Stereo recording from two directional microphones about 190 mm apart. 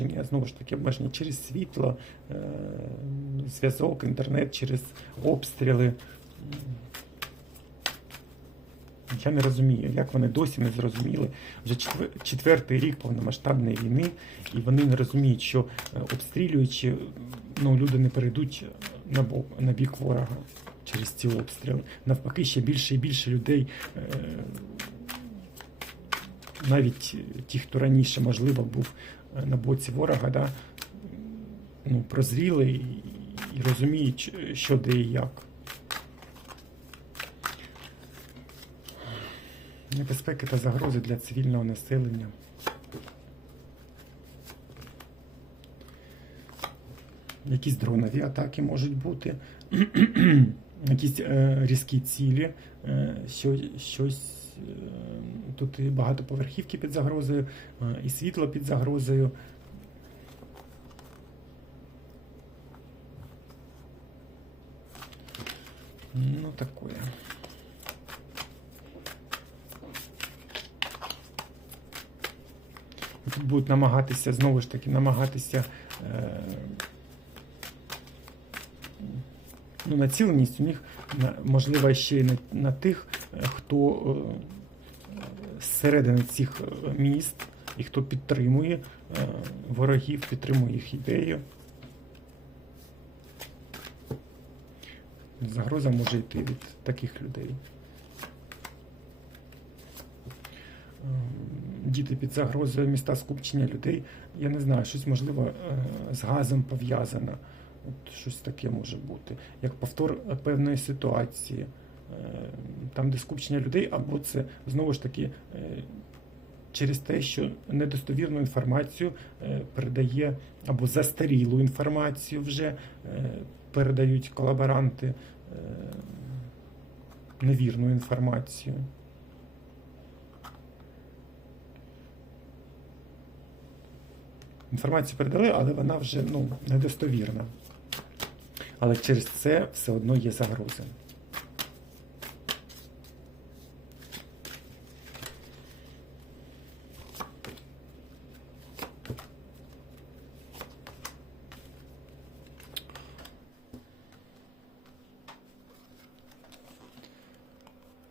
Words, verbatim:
Знову ж таки, обмеження через світло, зв'язок, інтернет, через обстріли. Я не розумію, як вони досі не зрозуміли. Вже четвертий рік повномасштабної війни, і вони не розуміють, що обстрілюючи, ну, люди не перейдуть на бок, на бік ворога через ці обстріли. Навпаки, ще більше і більше людей, навіть ті, хто раніше, можливо, був на боці ворога, да, ну, прозріли і, і розуміють, що де і як. Небезпеки та загрози для цивільного населення. Якісь дронові атаки можуть бути, якісь е, різкі цілі, е, що, щось, е, тут і багатоповерхівки під загрозою, е, і світло під загрозою. Ну, таке. Тут будуть намагатися, знову ж таки, намагатися е, ну, націленість у них, можливо, ще й на, на тих, хто е, зсередини цих міст і хто підтримує е, ворогів, підтримує їх ідею. Загроза може йти від таких людей. Діти під загрозою, міста скупчення людей. Я не знаю, щось, можливо, з газом пов'язано. От щось таке може бути. Як повтор певної ситуації. Там, де скупчення людей, або це, знову ж таки, через те, що недостовірну інформацію передає, або застарілу інформацію вже передають колаборанти, невірну інформацію. Інформацію передали, але вона вже, ну, недостовірна. Але через це все одно є загрози.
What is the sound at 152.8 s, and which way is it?
Typing, 50° right (ahead or behind).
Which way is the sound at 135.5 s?
45° right (ahead or behind).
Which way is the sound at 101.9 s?
50° right (ahead or behind).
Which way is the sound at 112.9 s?
45° right (ahead or behind).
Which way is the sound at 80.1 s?
45° right (ahead or behind).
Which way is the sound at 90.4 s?
40° right (ahead or behind).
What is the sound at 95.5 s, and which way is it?
Speech, 45° right (ahead or behind).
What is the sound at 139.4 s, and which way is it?
Speech, 45° right (ahead or behind).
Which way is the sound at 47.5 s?
45° right (ahead or behind).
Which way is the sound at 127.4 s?
45° right (ahead or behind).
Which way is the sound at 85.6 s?
45° right (ahead or behind).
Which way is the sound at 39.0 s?
40° right (ahead or behind).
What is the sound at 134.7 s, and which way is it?
Speech, 45° right (ahead or behind).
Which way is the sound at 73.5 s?
40° right (ahead or behind).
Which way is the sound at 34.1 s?
45° right (ahead or behind).